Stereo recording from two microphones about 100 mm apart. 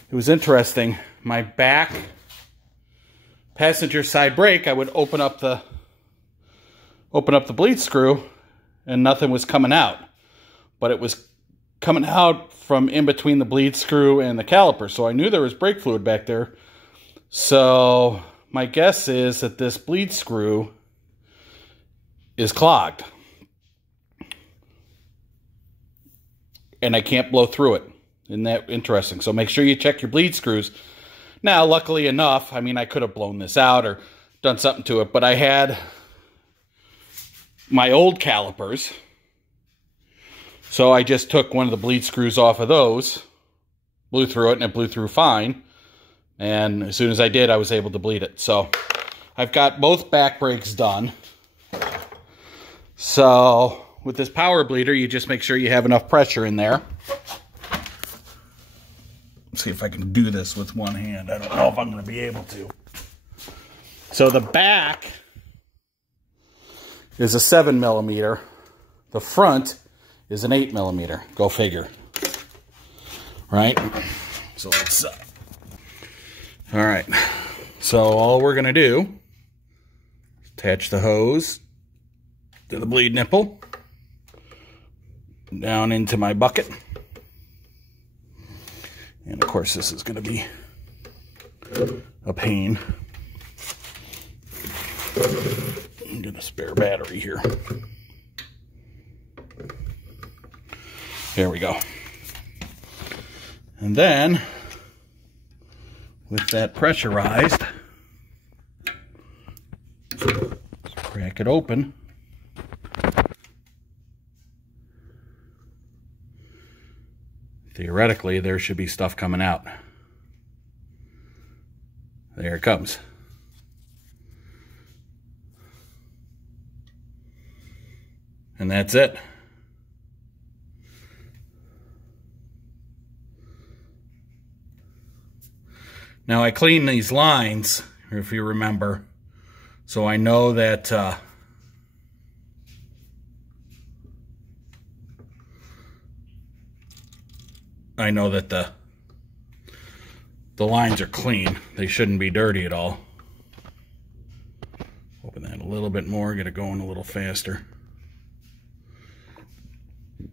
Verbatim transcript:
it was interesting. My back passenger side brake, I would open up the open up the bleed screw and nothing was coming out. But it was coming out from in between the bleed screw and the caliper. So I knew there was brake fluid back there. So my guess is that this bleed screw is clogged. And I can't blow through it. Isn't that interesting? So make sure you check your bleed screws. Now, luckily enough, I mean, I could have blown this out or done something to it, but I had my old calipers. So I just took one of the bleed screws off of those, blew through it, and it blew through fine. And as soon as I did, I was able to bleed it. So I've got both back brakes done. So with this power bleeder, you just make sure you have enough pressure in there. Let's see if I can do this with one hand. I don't know if I'm going to be able to. So the back is a seven millimeter. The front is an eight millimeter. Go figure. Right? So let's... Uh, all right. So all we're going to do is attach the hose to the bleed nipple. Down into my bucket. And of course this is going to be a pain. I'm going to spare battery here. There we go. And then with that pressurized, crack it open. Theoretically, there should be stuff coming out. There it comes. And that's it. Now I cleaned these lines, if you remember, so I know that uh, I know that the the lines are clean. They shouldn't be dirty at all. Open that a little bit more, get it going a little faster.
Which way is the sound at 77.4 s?
85° left.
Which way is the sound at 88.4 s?
30° left (ahead or behind).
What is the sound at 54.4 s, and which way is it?
Speech, 15° right (ahead or behind).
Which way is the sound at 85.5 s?
15° left (ahead or behind).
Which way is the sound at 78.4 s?
35° left (ahead or behind).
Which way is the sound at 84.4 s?
15° left (ahead or behind).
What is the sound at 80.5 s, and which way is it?
Speech, 30° left (ahead or behind).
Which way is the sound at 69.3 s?
30° right (ahead or behind).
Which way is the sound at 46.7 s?
Centre (ahead or behind).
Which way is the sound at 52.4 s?
10° right (ahead or behind).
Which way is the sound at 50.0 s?
45° right (ahead or behind).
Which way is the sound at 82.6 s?
30° left (ahead or behind).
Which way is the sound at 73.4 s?
50° right (ahead or behind).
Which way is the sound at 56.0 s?
20° right (ahead or behind).